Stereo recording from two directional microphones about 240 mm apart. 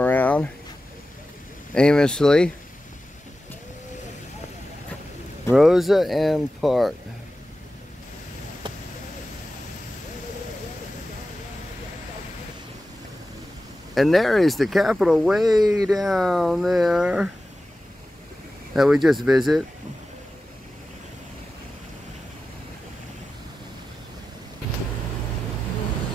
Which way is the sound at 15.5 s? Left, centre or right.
Centre.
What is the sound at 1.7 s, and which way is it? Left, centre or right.
Speech, centre.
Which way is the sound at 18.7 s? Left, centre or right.
Centre.